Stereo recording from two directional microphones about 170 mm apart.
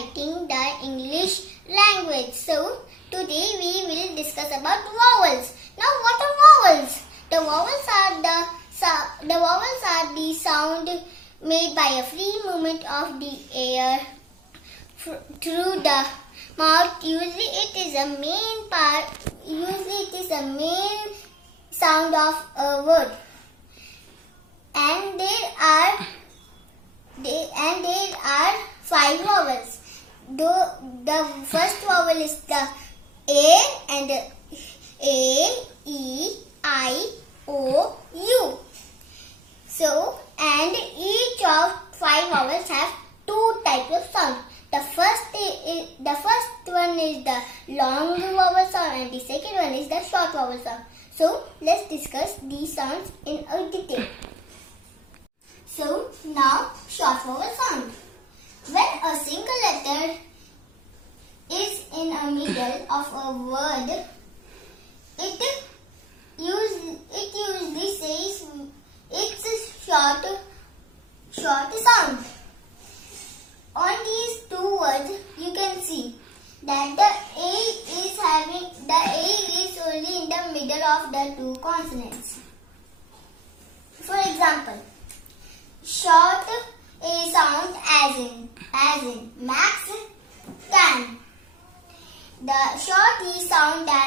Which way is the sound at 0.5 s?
15° left (ahead or behind).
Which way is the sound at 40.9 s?
10° left (ahead or behind).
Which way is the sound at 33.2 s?
10° left (ahead or behind).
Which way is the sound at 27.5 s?
10° left (ahead or behind).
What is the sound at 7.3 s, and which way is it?
Child singing, 15° left (ahead or behind).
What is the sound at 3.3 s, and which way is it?
Child singing, 15° left (ahead or behind).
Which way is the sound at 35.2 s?
5° left (ahead or behind).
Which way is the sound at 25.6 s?
20° left (ahead or behind).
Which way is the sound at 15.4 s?
15° left (ahead or behind).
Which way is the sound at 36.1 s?
10° left (ahead or behind).